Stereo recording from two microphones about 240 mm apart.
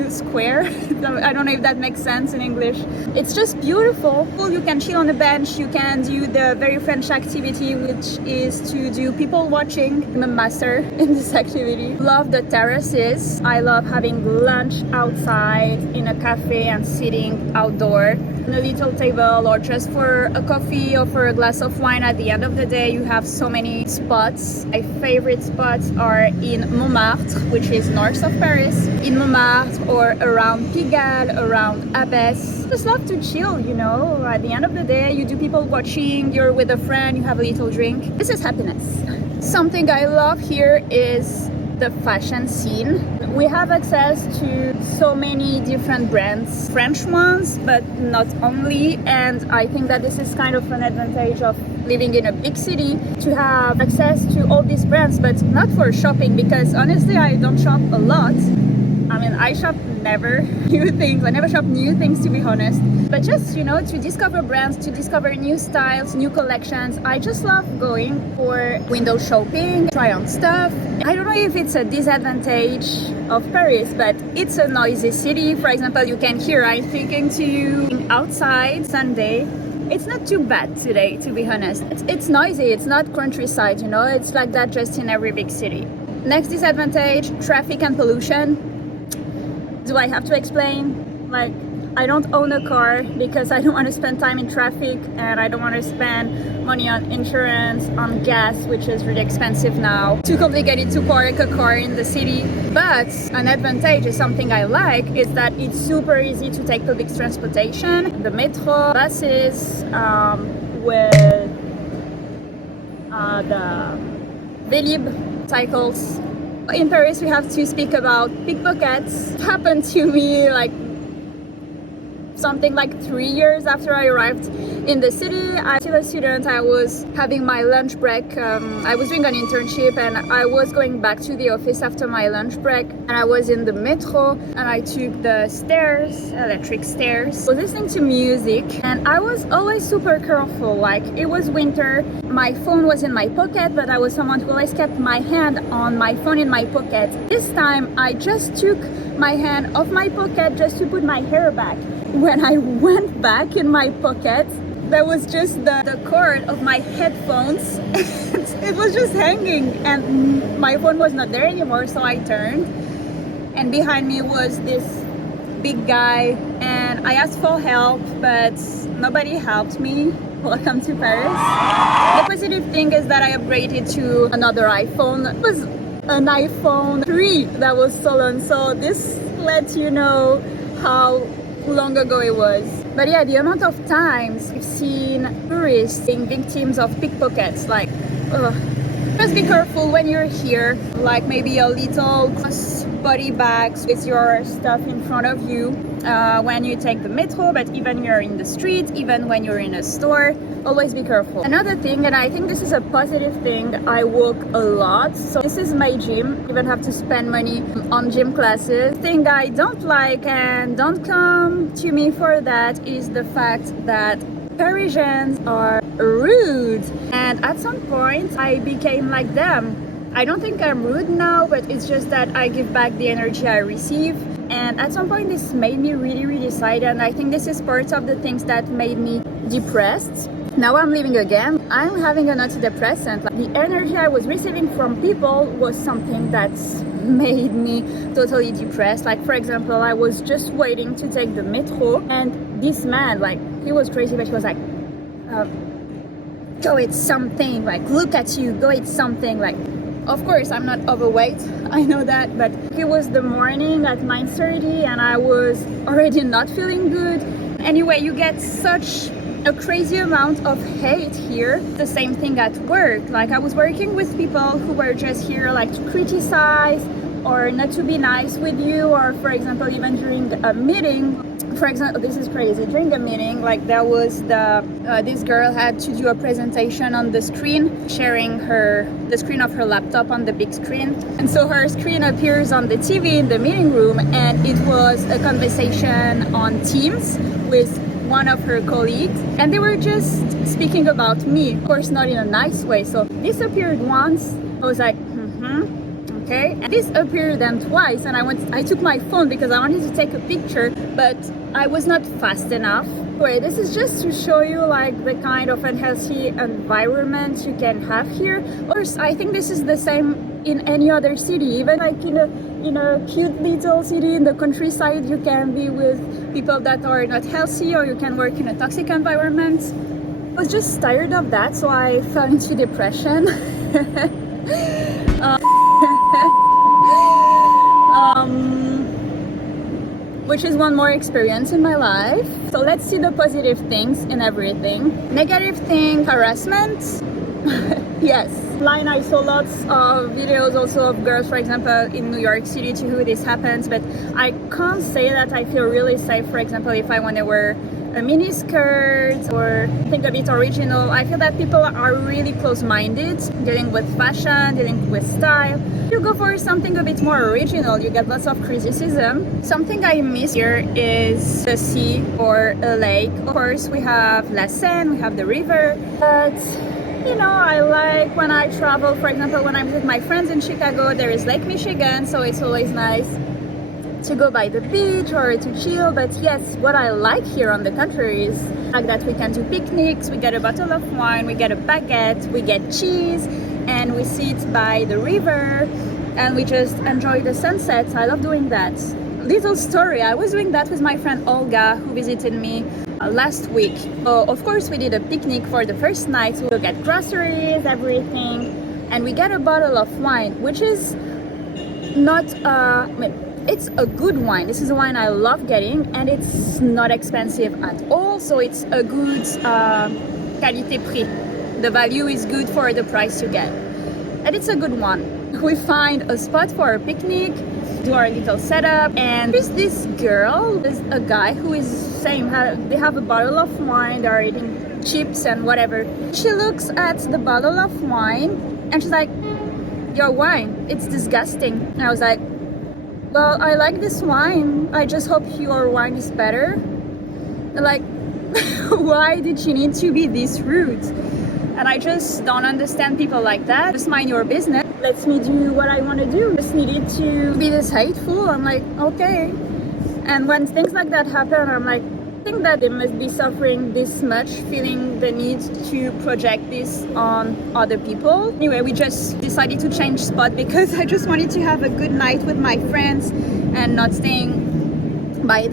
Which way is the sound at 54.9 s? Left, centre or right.
Centre.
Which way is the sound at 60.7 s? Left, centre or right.
Centre.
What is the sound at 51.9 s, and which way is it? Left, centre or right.
Speech, centre.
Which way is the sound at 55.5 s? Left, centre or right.
Centre.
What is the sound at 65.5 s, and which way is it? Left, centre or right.
Speech, centre.